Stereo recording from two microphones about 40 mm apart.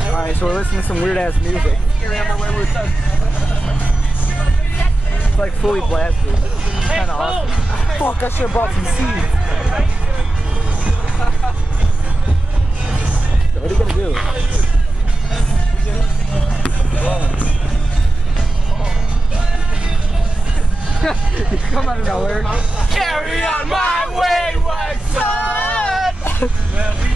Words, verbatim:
Alright, so we're listening to some weird ass music. It's like fully blasted. It's kinda awesome. Fuck, I should have brought some seeds. What are you gonna do? You come out of nowhere. Carry on my wayward son!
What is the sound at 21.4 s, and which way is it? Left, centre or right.
Vehicle, centre.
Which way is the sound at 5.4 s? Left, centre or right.
Centre.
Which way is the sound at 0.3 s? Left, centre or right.
Left.